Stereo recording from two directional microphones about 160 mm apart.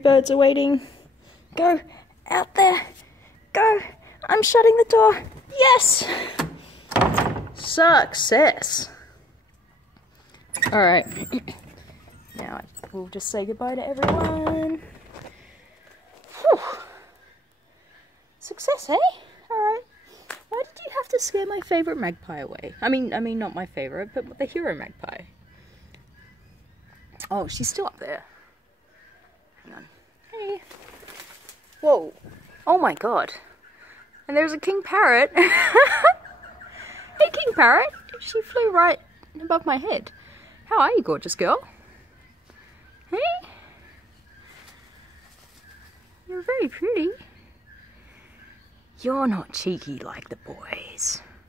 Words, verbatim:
Birds are waiting. Go out there. Go. I'm shutting the door. Yes. Success. All right. Now we'll just say goodbye to everyone. Whew. Success, eh? All right. Why did you have to scare my favorite magpie away? I mean, I mean, not my favorite, but the hero magpie. Oh, she's still up there. Hang on. Hey. Whoa. Oh my god. And there's a king parrot. Hey, king parrot. She flew right above my head. How are you, gorgeous girl? Hey? You're very pretty. You're not cheeky like the boys.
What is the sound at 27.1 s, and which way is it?
Speech, 15° right (ahead or behind).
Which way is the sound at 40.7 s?
10° right (ahead or behind).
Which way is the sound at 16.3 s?
20° right (ahead or behind).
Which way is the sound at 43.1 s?
10° right (ahead or behind).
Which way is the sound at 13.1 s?
25° left (ahead or behind).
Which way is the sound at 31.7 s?
20° right (ahead or behind).